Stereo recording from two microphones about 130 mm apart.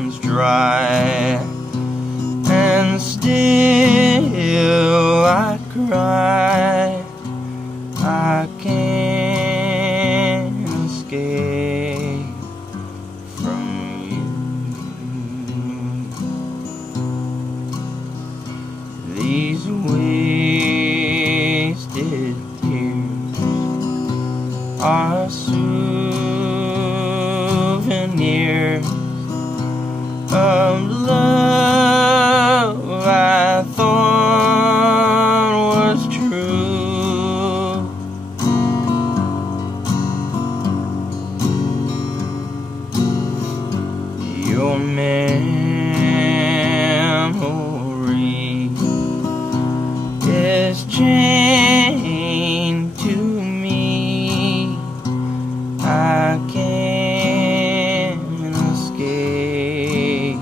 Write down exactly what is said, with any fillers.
dry, and still I cry. I can't escape from you. These wasted tears are souvenirs of love I thought was true. Your memory is chained to me. I can't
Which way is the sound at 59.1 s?
10° right (ahead or behind).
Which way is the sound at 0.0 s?
5° right (ahead or behind).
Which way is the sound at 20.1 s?
5° right (ahead or behind).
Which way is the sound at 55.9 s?
5° right (ahead or behind).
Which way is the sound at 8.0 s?
5° right (ahead or behind).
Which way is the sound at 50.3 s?
10° right (ahead or behind).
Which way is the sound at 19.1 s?
5° right (ahead or behind).